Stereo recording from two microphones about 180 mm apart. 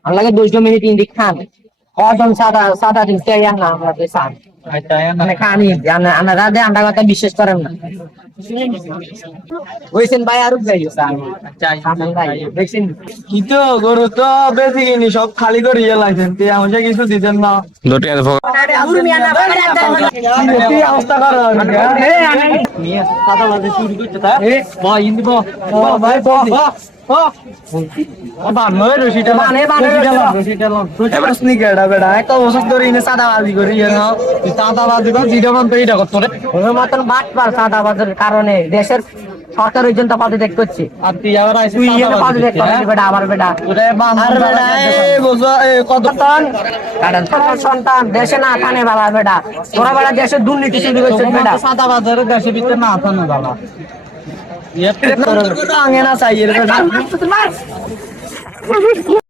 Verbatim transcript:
Ang lagi dois minit hindi kan. Kau don sada sada din saya na আমরা পেছান মানে খানি জানা আমরা দে আমরা কথা বিশ্বাস করেন না ওইছেন ভাই আর যাইও স্যার আচ্ছা সামনে ভাই দেখছেন কি তো গরু তো বেশি কিনি সব খালি করে ইয়ে লাগছেন তে আমাকে কিছু দিবেন না দুটি আছে কি অবস্থা করো এ আমি নিয়ে সাদা লাগে শুরু করতে তা এ ভাই ইন্দি বো ভাই বো ও বান নয় রশিটা বানে বানে রশিটা লম এবার স্নিকারটা বেটা এক বছর ধরে ইনে সাদাবাজি করি না সাদাবাজি কর জিডা মান তো এটা করতে রে ওর মতন বাটপার সাদাবাজির কারণে দেশের সরকার ওই জনতা পার্টি দেখ করছে আর তুই আবার আইছিস সাদাবাজি দেখ করছিস বেটা আবার বেটা ওরে বান আর বেটা এই বুঝো এই কত টন কারণ সন্তান দেশে না থানে বাবা বেটা তোরা বেটা দেশে দুর্নীতি শুরু করছিস বেটা সাদাবাজির দেশে ভিতর না থানে বাবা ये तो आगे ना चाहिए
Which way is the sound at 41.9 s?
5° left (ahead or behind).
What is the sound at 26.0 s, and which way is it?
A man's voice, 10° left (ahead or behind).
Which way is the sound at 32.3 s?
25° left (ahead or behind).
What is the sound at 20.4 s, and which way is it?
A man's voice, 25° left (ahead or behind).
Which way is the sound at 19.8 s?
30° left (ahead or behind).